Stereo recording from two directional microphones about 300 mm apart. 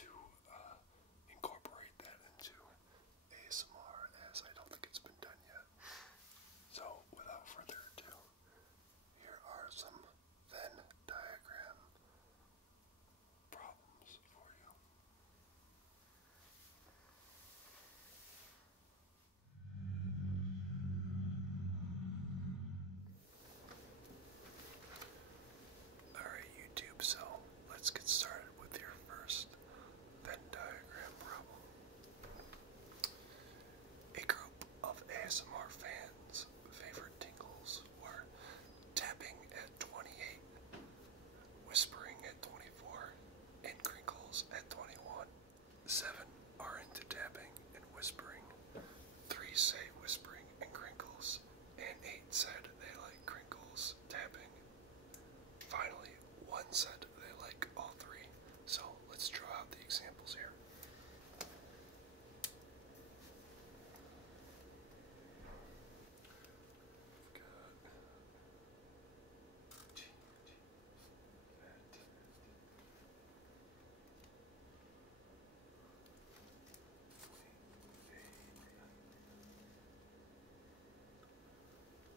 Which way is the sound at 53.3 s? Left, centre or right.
Right.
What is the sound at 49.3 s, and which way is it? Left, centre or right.
Whispering, right.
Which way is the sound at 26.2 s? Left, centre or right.
Right.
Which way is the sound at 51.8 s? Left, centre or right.
Right.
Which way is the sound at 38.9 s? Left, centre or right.
Right.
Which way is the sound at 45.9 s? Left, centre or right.
Centre.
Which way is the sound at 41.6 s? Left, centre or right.
Right.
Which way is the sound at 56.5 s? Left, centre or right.
Right.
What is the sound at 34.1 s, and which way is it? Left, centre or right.
Whispering, right.